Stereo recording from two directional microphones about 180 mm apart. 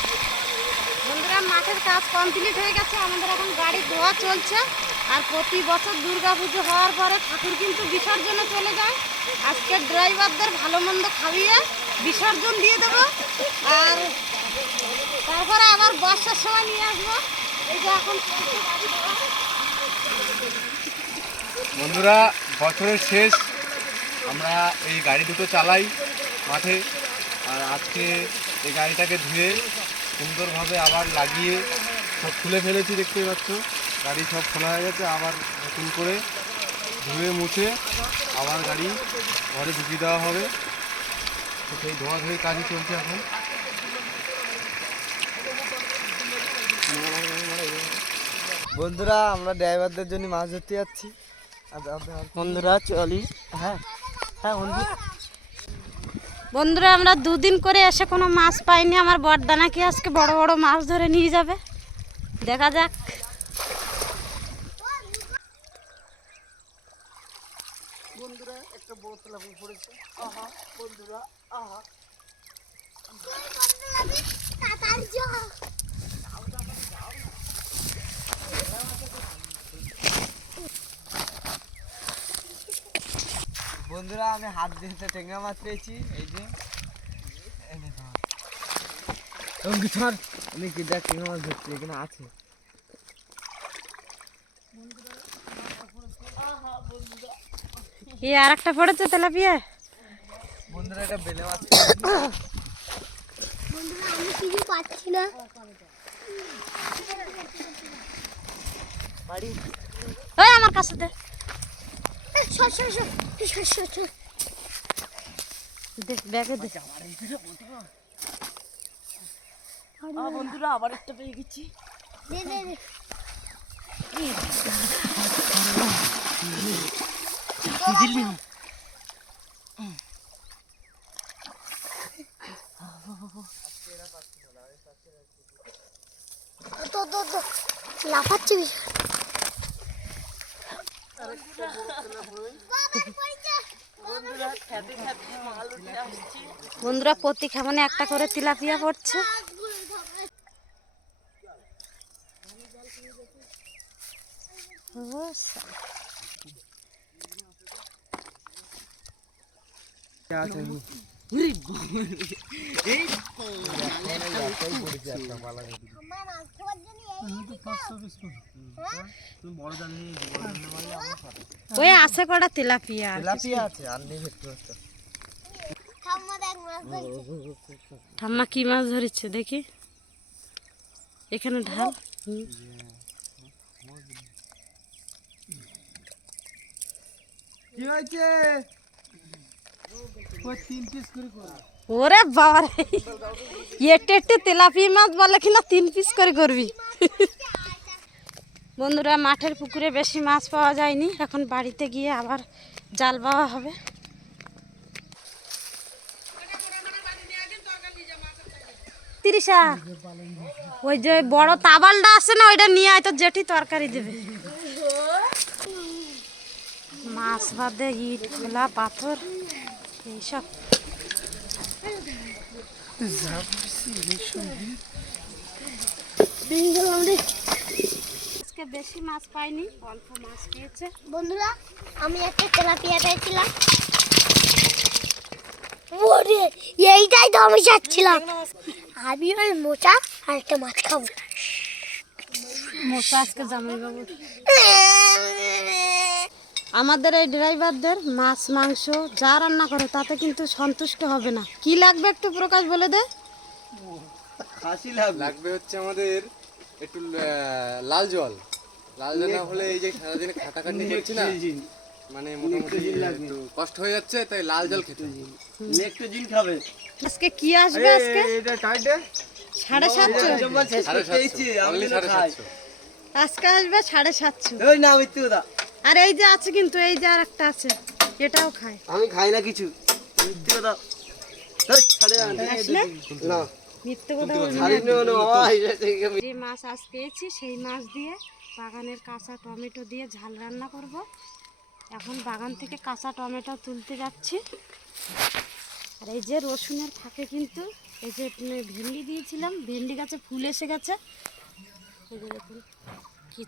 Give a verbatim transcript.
বন্ধুরা মাঠের কাজ কমপ্লিট হয়ে গেছে, আমাদের এখন গাড়ি ধোয়া চলছে। আর প্রতি বছর দুর্গা পুজো হওয়ার পরে ঠাকুর কিন্তু বিসর্জনে চলে যায়। আজকে ড্রাইভারদের ভালো মন্দ খাইয়ে বিসর্জন দিয়ে দেবো, আর তারপরে আবার বর্ষার সময় নিয়ে আসবো। এই যে এখন বন্ধুরা বছরের শেষ, আমরা এই গাড়ি দুটো চালাই মাঠে। আর আজকে এই গাড়িটাকে ধুয়ে সুন্দরভাবে আবার লাগিয়ে সব খুলে ফেলেছি, দেখতে পাচ্ছ গাড়ি সব খোলা হয়ে গেছে। আবার নতুন করে ধুয়ে মুছে আবার গাড়ি ঘরে ঢুকিয়ে দেওয়া হবে। তো সেই ধোয়া ধুয়ে কাজই চলছে এখন। বন্ধুরা আমরা ড্রাইভারদের জন্য মাছ ধরতে যাচ্ছি। বন্ধুরা চলি। হ্যাঁ হ্যাঁ বন্ধু বন্ধুরা আমরা দুদিন করে এসে কোনো মাছ পাইনি। আমার বড়দা নাকি আজকে বড় বড় মাছ ধরে নিয়ে যাবে, দেখা যাক। বন্ধুরা একটা বড় তেলাপিয়া পড়েছে। আহা বন্ধুরা আহা বন্ধুরা আমি হাত দিয়ে টেঙ্গা মাছ পেয়েছি। এই যে আমি কি দেখ টেঙ্গা মাছ ধরছি, এখানে আছে। এই আর একটা পড়েছে তেলাপিয়া। বন্ধুরা এটা বেলে মাছ। বন্ধুরা আমি কিছু পাচ্ছি না। বাড়ি ওই আমার কাছে দে। সর সর সর সর সর সর দেখ ব্যাগে দে। আমার এইটা বন্ধুরা আ বন্ধুরা আবার একটা পেয়ে গেছি। দে দে দে। দিলি তো তো তো লাফাচ্ছি। বন্ধুরা প্রতি খামানে একটা করে তেলাপিয়া পড়ছে। ওই আছে কটা তেলাপিয়া তেলাপিয়া আছে আর নেই ভেটকি ঠাম্মা দেখ মাছ ধরেছে ঠাম্মা কি মাছ ধরেছে দেখি এখানে ঢাল কি হয়েছে ওই তিন পিস করে করব ওরে বাবা রে এটে এটে তেলাপিয়া মাছ বলে কিনা তিন পিস করে করবি বন্ধুরা মাঠের পুকুরে বেশি মাছ পাওয়া যায়নি এখন বাড়িতে গিয়ে আবার জাল পাওয়া হবে তিরিশা ওই যে বড় তাবালটা আছে না ওইটা নিয়ে আয় তো জেঠি তরকারি দেবে মাছ বাদে ইট খোলা পাথর এইসব আজকে বেশি মাছ পাইনি অল্প মাছ পেয়েছে বন্ধুরা আমি একটা তেলাপিয়া পেয়েছিলাম ওরে এইটাই তো আমি চাচ্ছিলাম আমি ওই মোচা আর একটা মাছ খাবো মোচা আজকে জামাই বাবু আমাদের এই ড্রাইভারদের মাছ মাংস যা রান্না করে তাতে কিন্তু সন্তুষ্ট হবে না কি লাগবে একটু প্রকাশ বলে দে খাসি লাগবে হচ্ছে আমাদের একটু লাল জল লাল জল না হলে এই যে সারাদিন খাটাখাটনি করছি না মানে মোটামুটি একটু কষ্ট হয়ে যাচ্ছে তাই লাল জল খেতে একটু জিন খাবে আজকে কি আসবে আজকে এটা টাইটে সাড়ে সাতশো সাড়ে সাতশো আমি সাড়ে সাতশো আজকে আসবে সাড়ে সাতশো ওই না মিত্তু দা আর এই যে আছে কিন্তু এই যে আরেকটা আছে এটাও খায় আমি খাই না কিছু মিত্তু দা এই সাড়ে আসলে না মিত্তু কথা ছাড়ি না ওই যে মাছ আজ পেয়েছি সেই মাছ দিয়ে বাগানের কাঁচা টমেটো দিয়ে ঝাল রান্না করব এখন বাগান থেকে কাঁচা টমেটো তুলতে যাচ্ছি আর এই যে রসুনের ফাঁকে কিন্তু এই যে ভেন্ডি দিয়েছিলাম ভেন্ডি গাছে ফুল এসে গেছে এই যে দেখুন কি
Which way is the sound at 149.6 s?
70° right (ahead or behind).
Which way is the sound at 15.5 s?
25° right (ahead or behind).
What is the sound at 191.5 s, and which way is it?
Speech, 5° left (ahead or behind).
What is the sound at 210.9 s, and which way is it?
Speech, 10° right (ahead or behind).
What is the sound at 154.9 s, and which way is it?
Speech, 5° left (ahead or behind).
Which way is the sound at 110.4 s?
Centre (ahead or behind).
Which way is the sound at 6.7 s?
10° right (ahead or behind).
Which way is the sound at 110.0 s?
10° right (ahead or behind).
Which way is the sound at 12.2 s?
10° right (ahead or behind).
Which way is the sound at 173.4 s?
5° left (ahead or behind).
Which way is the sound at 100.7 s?
10° right (ahead or behind).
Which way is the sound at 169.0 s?
25° left (ahead or behind).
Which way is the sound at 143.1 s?
50° right (ahead or behind).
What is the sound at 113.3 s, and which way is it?
Speech, 70° right (ahead or behind).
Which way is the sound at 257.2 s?
20° right (ahead or behind).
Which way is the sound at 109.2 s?
Centre (ahead or behind).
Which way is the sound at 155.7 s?
15° left (ahead or behind).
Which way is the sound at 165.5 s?
5° right (ahead or behind).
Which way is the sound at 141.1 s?
Centre (ahead or behind).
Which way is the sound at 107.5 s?
60° left (ahead or behind).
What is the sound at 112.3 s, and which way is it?
Speech, 35° right (ahead or behind).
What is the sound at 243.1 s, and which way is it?
Speech, 20° right (ahead or behind).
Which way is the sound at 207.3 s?
60° left (ahead or behind).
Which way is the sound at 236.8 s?
10° right (ahead or behind).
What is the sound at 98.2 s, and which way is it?
Speech, 5° right (ahead or behind).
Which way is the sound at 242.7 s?
Centre (ahead or behind).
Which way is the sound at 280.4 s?
10° right (ahead or behind).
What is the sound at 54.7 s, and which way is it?
Speech, 5° right (ahead or behind).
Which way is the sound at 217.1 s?
5° left (ahead or behind).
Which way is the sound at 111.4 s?
20° right (ahead or behind).